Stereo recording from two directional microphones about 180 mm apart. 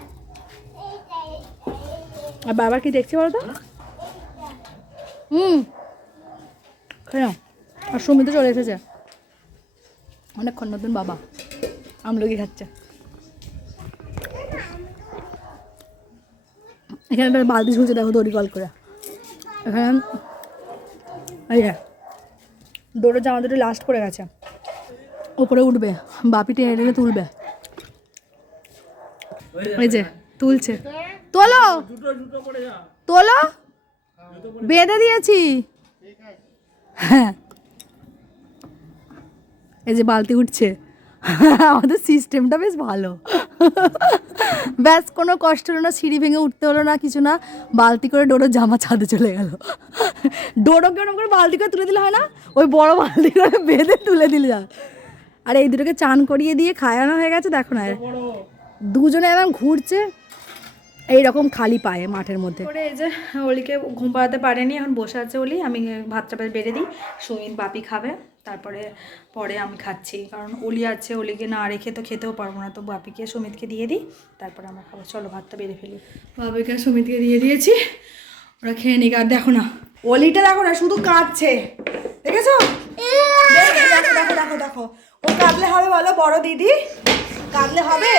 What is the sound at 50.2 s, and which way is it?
A woman's voice, 35° left (ahead or behind).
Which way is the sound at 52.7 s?
5° right (ahead or behind).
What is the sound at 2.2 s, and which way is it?
Speech, 5° left (ahead or behind).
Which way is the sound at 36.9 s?
15° left (ahead or behind).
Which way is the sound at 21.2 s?
15° left (ahead or behind).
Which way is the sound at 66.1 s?
Centre (ahead or behind).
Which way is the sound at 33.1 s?
10° left (ahead or behind).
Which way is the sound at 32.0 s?
90° left.